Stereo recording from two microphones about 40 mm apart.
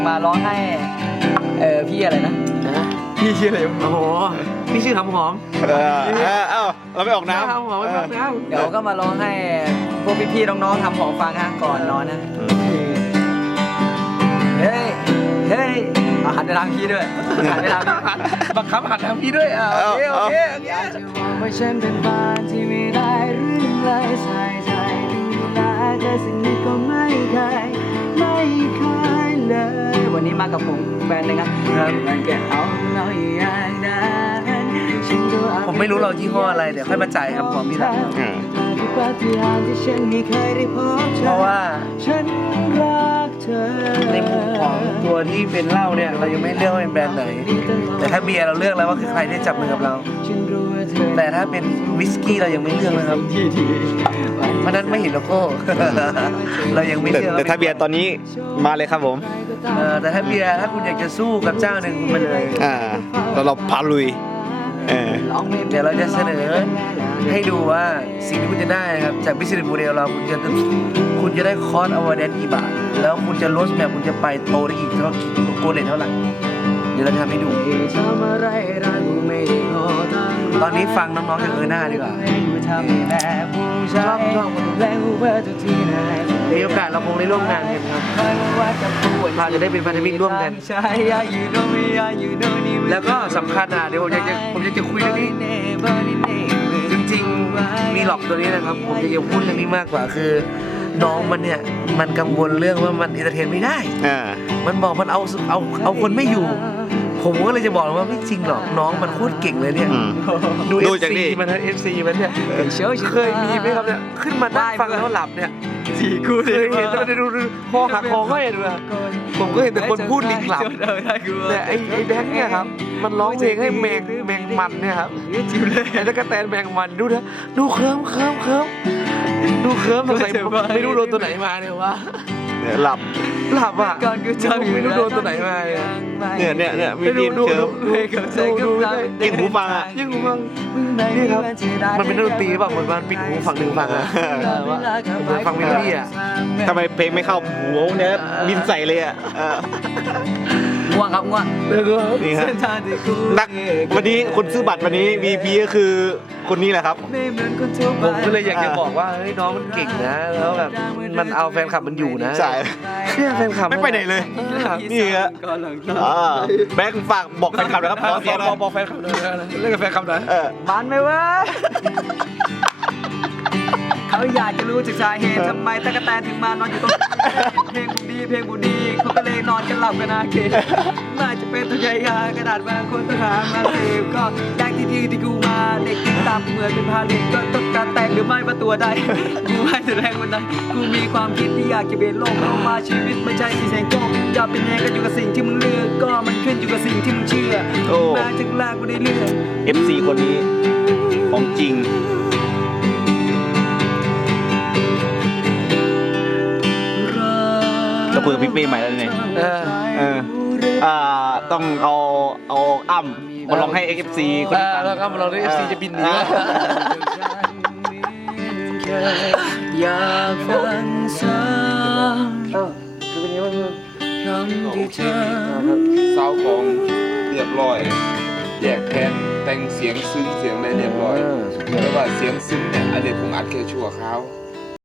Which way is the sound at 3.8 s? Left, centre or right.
Right.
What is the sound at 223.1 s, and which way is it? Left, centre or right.
Speech, centre.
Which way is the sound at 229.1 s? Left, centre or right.
Centre.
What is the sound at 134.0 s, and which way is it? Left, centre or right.
Speech, centre.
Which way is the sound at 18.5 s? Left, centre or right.
Right.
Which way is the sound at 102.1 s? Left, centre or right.
Centre.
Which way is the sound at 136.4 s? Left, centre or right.
Centre.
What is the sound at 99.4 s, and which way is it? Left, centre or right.
Speech, right.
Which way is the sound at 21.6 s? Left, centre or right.
Left.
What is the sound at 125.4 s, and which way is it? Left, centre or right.
Speech, centre.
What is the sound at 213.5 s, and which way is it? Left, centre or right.
Speech, centre.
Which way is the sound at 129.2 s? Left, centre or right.
Centre.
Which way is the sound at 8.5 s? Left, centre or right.
Centre.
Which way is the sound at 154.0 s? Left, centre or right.
Centre.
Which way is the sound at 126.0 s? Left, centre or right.
Right.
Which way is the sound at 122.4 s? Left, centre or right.
Right.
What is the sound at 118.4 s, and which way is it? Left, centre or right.
Speech, right.